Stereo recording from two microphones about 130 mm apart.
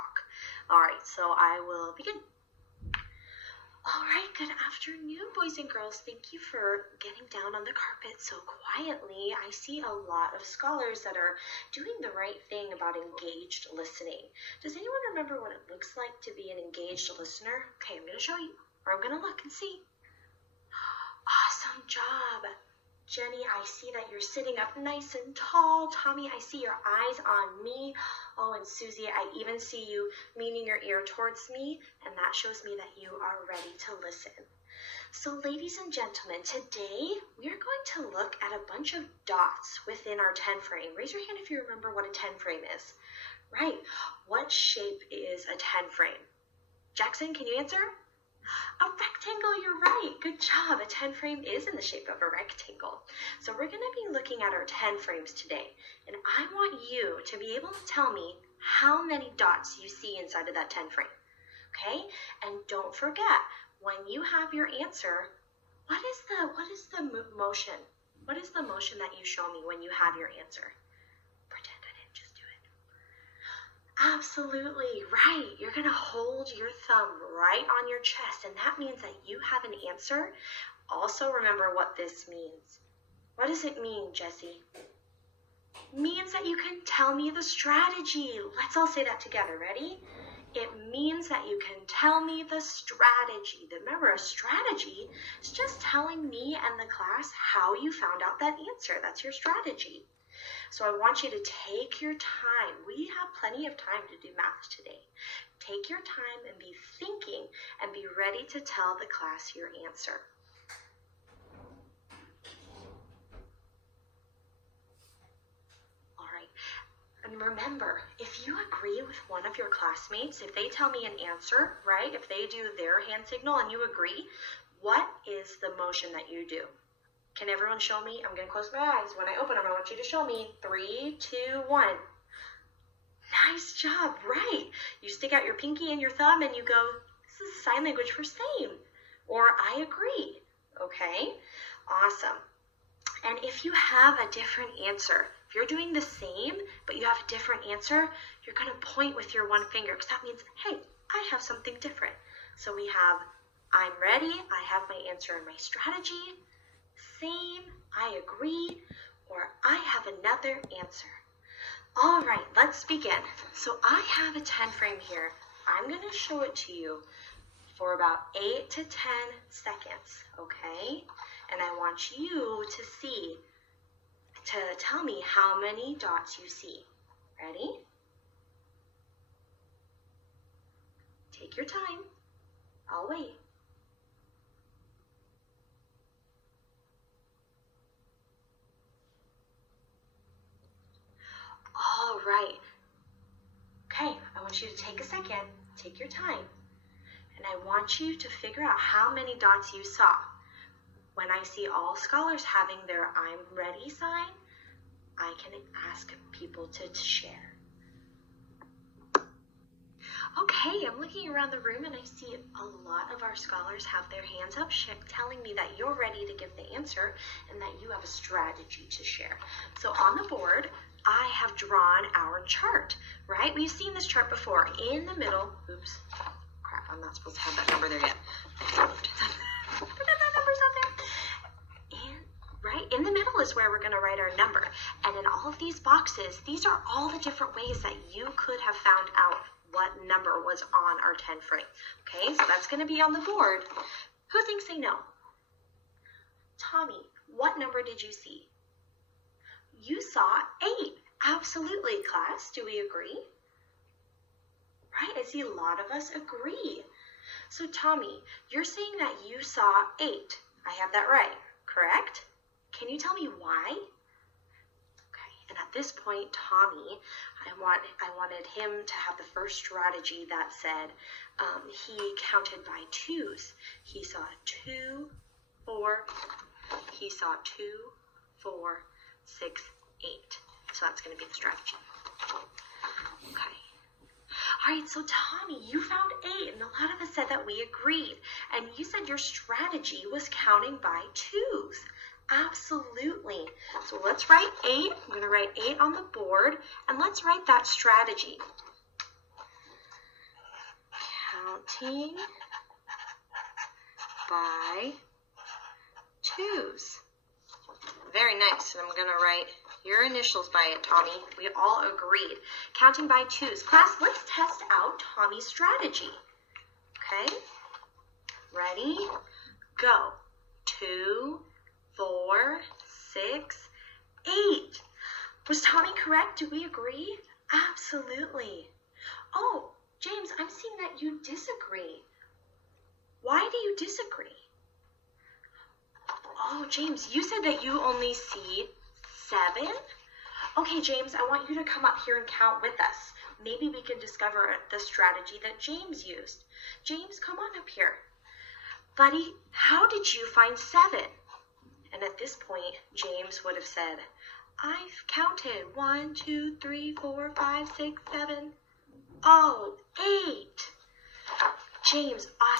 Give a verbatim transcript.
All right, so I will begin. All right, good afternoon, boys and girls. Thank you for getting down on the carpet so quietly. I see a lot of scholars that are doing the right thing about engaged listening. Does anyone remember what it looks like to be an engaged listener? Okay, I'm going to show you, or I'm going to look and see. Awesome job. Jenny, I see that you're sitting up nice and tall. Tommy, I see your eyes on me. Oh, and Susie, I even see you leaning your ear towards me, and that shows me that you are ready to listen. So, ladies and gentlemen, today we are going to look at a bunch of dots within our ten frame. Raise your hand if you remember what a ten frame is. Right. What shape is a ten frame? Jackson, can you answer? A rectangle, you're right. Good job. A ten frame is in the shape of a rectangle. So we're going to be looking at our ten frames today. And I want you to be able to tell me how many dots you see inside of that ten frame. Okay? And don't forget, when you have your answer, what is the what is the motion? What is the motion that you show me when you have your answer? Pretend I didn't just do it. Absolutely right. You're going to hold your thumb right on your chest, and that means that you have an answer. Also remember what this means. What does it mean, Jessie? It means that you can tell me the strategy. Let's all say that together. Ready? It means that you can tell me the strategy. Remember, a strategy is just telling me and the class how you found out that answer. That's your strategy. So I want you to take your time. We have plenty of time to do math today. Take your time and be thinking and be ready to tell the class your answer. All right. And remember, if you agree with one of your classmates, if they tell me an answer, right, if they do their hand signal and you agree, what is the motion that you do? Can everyone show me? I'm going to close my eyes. When I open them, I want you to show me. Three, two, one. Nice job. Right. You stick out your pinky and your thumb and you go, this is sign language for same. Or I agree. Okay. Awesome. And if you have a different answer, if you're doing the same, but you have a different answer, you're going to point with your one finger because that means, hey, I have something different. So we have, I'm ready. I have my answer and my strategy. Same, I agree, or I have another answer. All right, let's begin. So I have a ten frame here. I'm going to show it to you for about eight to ten seconds, okay? And I want you to see, to tell me how many dots you see. Ready? Take your time. I'll wait. All right. Okay, I want you to take a second, take your time, and I want you to figure out how many dots you saw. When I see all scholars having their I'm ready sign, I can ask people to, to share. Okay, I'm looking around the room and I see a lot of our scholars have their hands up, telling me that you're ready to give the answer and that you have a strategy to share. So on the board, I have drawn our chart, right? We've seen this chart before. In the middle, oops, crap, I'm not supposed to have that number there yet. I moved. Forgot that number's up there. And right in the middle is where we're going to write our number. And in all of these boxes, these are all the different ways that you could have found out what number was on our ten frame. Okay, so that's going to be on the board. Who thinks they know? Tommy, what number did you see? You saw eight. Absolutely, class. Do we agree? Right, I see a lot of us agree. So Tommy, you're saying that you saw eight. I have that right, correct? Can you tell me why? And at this point, Tommy, I want I wanted him to have the first strategy that said um, he counted by twos. He saw two, four, he saw two, four, six, eight. So that's going to be the strategy. Okay. All right, so Tommy, you found eight, and a lot of us said that we agreed. And you said your strategy was counting by twos. Absolutely. So let's write eight. I'm going to write eight on the board, and let's write that strategy. Counting by twos. Very nice. And I'm going to write your initials by it, Tommy. We all agreed. Counting by twos. Class, let's test out Tommy's strategy. Okay? Ready? Go. Two, four, six, eight. Was Tommy correct? Do we agree? Absolutely. Oh, James, I'm seeing that you disagree. Why do you disagree? Oh, James, you said that you only see seven? Okay, James, I want you to come up here and count with us. Maybe we can discover the strategy that James used. James, come on up here. Buddy, how did you find seven? And at this point, James would have said, I've counted one, two, three, four, five, six, seven. Oh, eight. James, awesome.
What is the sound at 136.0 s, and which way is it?
A woman's voice, 55° right (ahead or behind).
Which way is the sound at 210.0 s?
55° right (ahead or behind).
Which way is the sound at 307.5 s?
55° right (ahead or behind).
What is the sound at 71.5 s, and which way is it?
Whispering, 55° right (ahead or behind).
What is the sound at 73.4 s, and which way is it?
A woman's voice, 55° right (ahead or behind).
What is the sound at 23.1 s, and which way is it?
A woman's voice, 55° right (ahead or behind).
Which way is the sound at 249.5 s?
50° right (ahead or behind).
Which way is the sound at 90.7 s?
45° right (ahead or behind).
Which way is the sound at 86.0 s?
50° right (ahead or behind).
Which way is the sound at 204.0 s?
55° right (ahead or behind).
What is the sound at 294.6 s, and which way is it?
A woman's voice, 50° right (ahead or behind).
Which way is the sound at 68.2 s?
55° right (ahead or behind).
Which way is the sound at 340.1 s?
55° right (ahead or behind).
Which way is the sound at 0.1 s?
55° right (ahead or behind).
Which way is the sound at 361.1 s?
55° right (ahead or behind).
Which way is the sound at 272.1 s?
55° right (ahead or behind).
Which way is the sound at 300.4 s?
55° right (ahead or behind).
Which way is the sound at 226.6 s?
50° right (ahead or behind).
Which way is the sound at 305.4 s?
55° right (ahead or behind).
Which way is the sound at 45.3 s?
55° right (ahead or behind).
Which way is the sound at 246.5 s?
55° right (ahead or behind).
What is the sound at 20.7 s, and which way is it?
Gasp, 50° right (ahead or behind).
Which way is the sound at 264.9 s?
55° right (ahead or behind).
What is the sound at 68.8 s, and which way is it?
A woman's voice, 55° right (ahead or behind).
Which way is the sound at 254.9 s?
55° right (ahead or behind).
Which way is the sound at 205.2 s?
50° right (ahead or behind).